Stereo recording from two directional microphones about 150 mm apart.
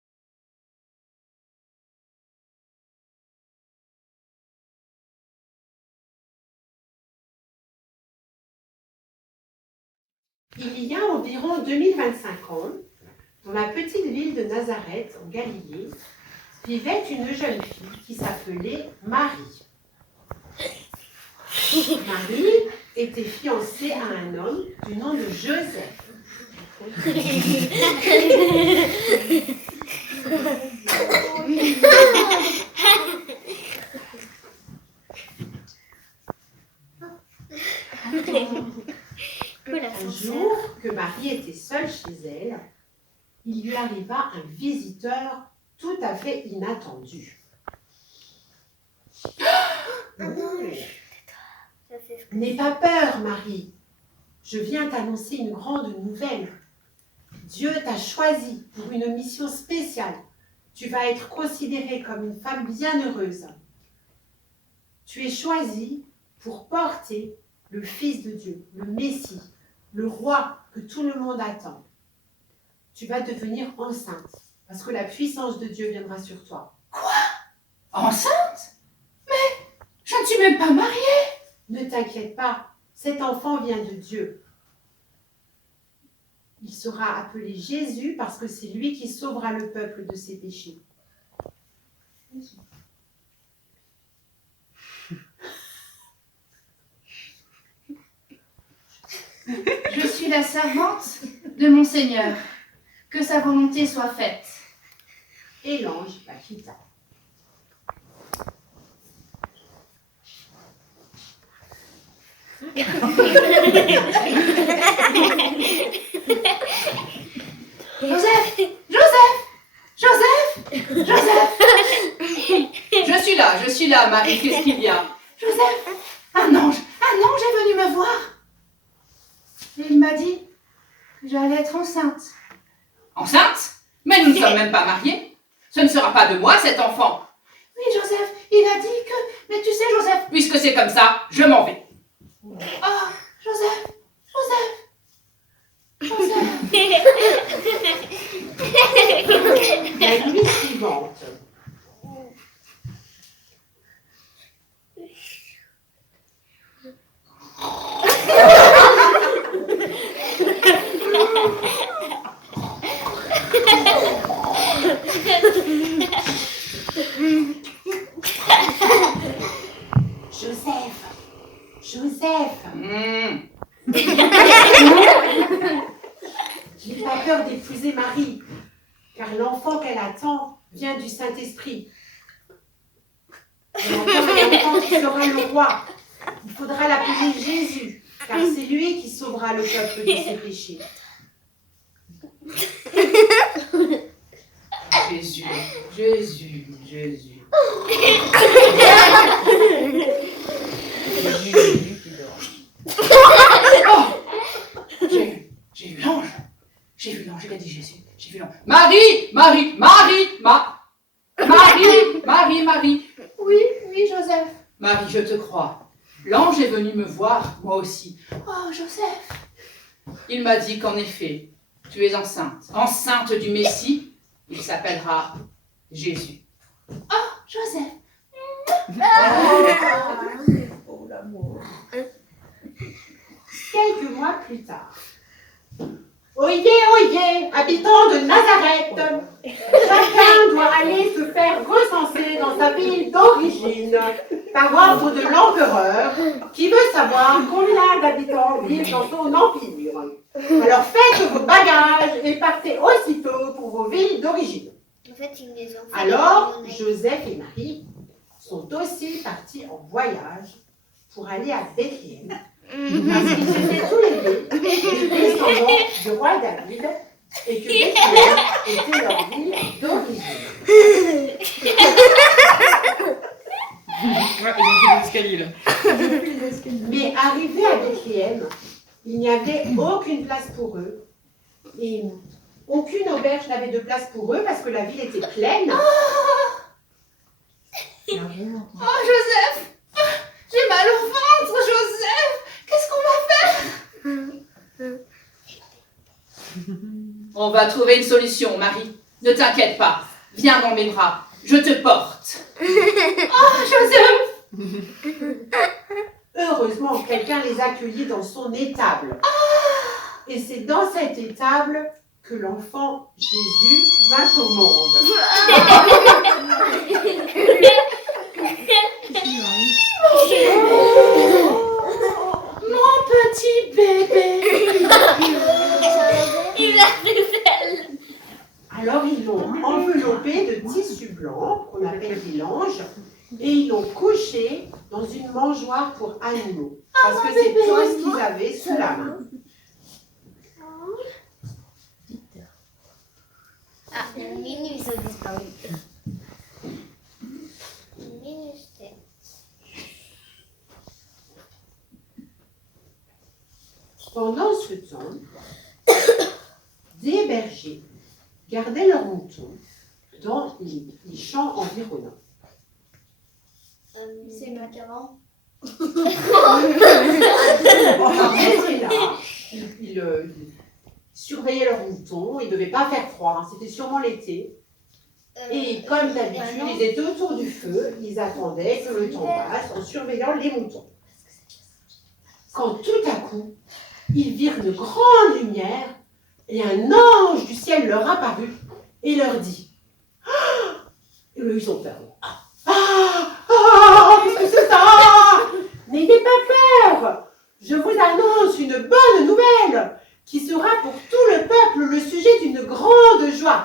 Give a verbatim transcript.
Il y a environ deux mille vingt-cinq ans, dans la petite ville de Nazareth, en Galilée, vivait une jeune fille qui s'appelait Marie. Marie était fiancée à un homme du nom de Joseph. Un jour que Marie était seule chez elle, il lui arriva un visiteur tout à fait inattendu. N'aie pas peur, Marie. Je viens t'annoncer une grande nouvelle. Dieu t'a choisie pour une mission spéciale. Tu vas être considérée comme une femme bienheureuse. Tu es choisie pour porter le Fils de Dieu, le Messie, le roi que tout le monde attend. Tu vas devenir enceinte parce que la puissance de Dieu viendra sur toi. Quoi? Enceinte? Mais je ne suis même pas mariée. Ne t'inquiète pas, cet enfant vient de Dieu. Il sera appelé Jésus parce que c'est lui qui sauvera le peuple de ses péchés. Je suis la servante de mon Seigneur. Que sa volonté soit faite. Et l'ange la quitta. Joseph! Joseph! Joseph! Joseph! Je suis là, je suis là, Marie, qu'est-ce qu'il y a? Joseph! Un ange! Un ange est venu me voir! Et il m'a dit que j'allais être enceinte. Enceinte? Mais nous ne sommes même pas mariés. Ce ne sera pas de moi, cet enfant. Oui, Joseph, il a dit que... Mais tu sais, Joseph... Puisque c'est comme ça, je m'en vais. Oh, Joseph! Joseph! Joseph! La nuit suivante. Joseph! Joseph! Mmh. N'aie pas peur d'épouser Marie, car l'enfant qu'elle attend vient du Saint-Esprit. L'enfant qui sera le roi. Il faudra l'appeler Jésus, car c'est lui qui sauvera le peuple de ses péchés. Jésus, Jésus, Jésus. Jésus qui dort. Oh, j'ai, j'ai vu l'ange. J'ai vu l'ange, il a dit Jésus. J'ai vu l'ange. Marie, Marie, Marie, ma. Marie, Marie, Marie. Oui, oui, Joseph. Marie, je te crois. L'ange est venu me voir, moi aussi. Oh, Joseph. Il m'a dit qu'en effet, tu es enceinte. Enceinte du Messie, il s'appellera Jésus. Oh, Joseph. Oh, l'amour. Quelques mois plus tard. Oyez, oyez, habitants de Nazareth, chacun doit aller se faire recenser dans sa ville d'origine par ordre de l'empereur qui veut savoir combien d'habitants vivent dans son empire. Alors faites vos bagages et partez aussitôt pour vos villes d'origine. En fait, ils les ont fait. Alors, Joseph et Marie sont aussi partis en voyage pour aller à Bethléem. Parce qu'ils étaient tous les deux descendants du roi David et que Bethléem était leur ville d'origine. Ouais, ils ont fait l'escalier là. Mais arrivés à Bethléem, il n'y avait aucune place pour eux. Et aucune auberge n'avait de place pour eux parce que la ville était pleine. Oh, oh Joseph, j'ai mal au ventre, Joseph. Qu'est-ce qu'on va faire? On va trouver une solution, Marie. Ne t'inquiète pas. Viens dans mes bras. Je te porte. Oh, Joseph! Heureusement, quelqu'un les accueillit dans son étable. Et c'est dans cette étable que l'enfant Jésus vint au monde. Mon petit bébé. Il a fait belle. Alors ils l'ont enveloppé de tissu blanc, qu'on appelle des langes, et ils l'ont couché dans une mangeoire pour animaux. Parce que c'est tout ce qu'ils avaient sous la main. Ah, Mini, ils ont disparu. Mini, c'était... Pendant ce temps, des bergers gardaient leurs moutons dans les, les champs environnants. Euh, c'est macaron. là, ils, ils, ils surveillaient leurs moutons, ils ne devaient pas faire froid, hein, c'était sûrement l'été. Euh, Et comme d'habitude, ils étaient autour du feu, ils attendaient que le temps passe en surveillant les moutons. Quand tout à coup, ils virent de grandes lumières et un ange du ciel leur apparut et leur dit ah et eux, ils ont peur. Ah, ah, ah, qu'est-ce que c'est ça? N'ayez pas peur, je vous annonce une bonne nouvelle qui sera pour tout le peuple le sujet d'une grande joie.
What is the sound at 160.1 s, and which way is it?
Chuckle, 55° left (ahead or behind).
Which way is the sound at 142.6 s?
40° left (ahead or behind).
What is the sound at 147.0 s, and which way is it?
Laughter, 50° left (ahead or behind).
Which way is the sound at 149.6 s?
50° left (ahead or behind).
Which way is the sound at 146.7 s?
50° left (ahead or behind).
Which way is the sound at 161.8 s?
50° left (ahead or behind).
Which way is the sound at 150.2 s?
50° left (ahead or behind).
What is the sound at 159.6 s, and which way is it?
Laughter, 30° left (ahead or behind).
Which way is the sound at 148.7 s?
55° left (ahead or behind).